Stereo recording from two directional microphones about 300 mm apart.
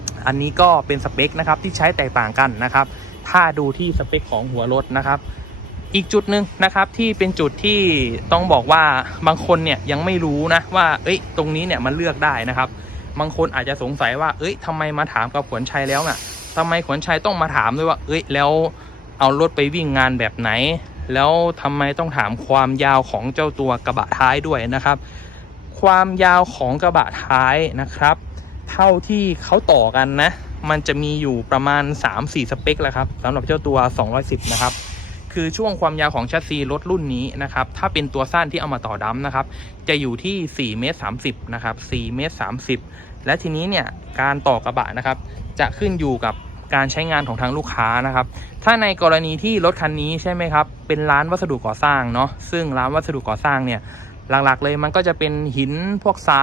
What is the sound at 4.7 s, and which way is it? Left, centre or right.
A man's voice, centre.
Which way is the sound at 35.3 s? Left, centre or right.
Centre.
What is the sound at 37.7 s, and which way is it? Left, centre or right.
A man's voice, centre.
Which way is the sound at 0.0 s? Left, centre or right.
Centre.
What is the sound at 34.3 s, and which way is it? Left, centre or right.
Speech, left.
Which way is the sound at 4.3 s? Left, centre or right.
Right.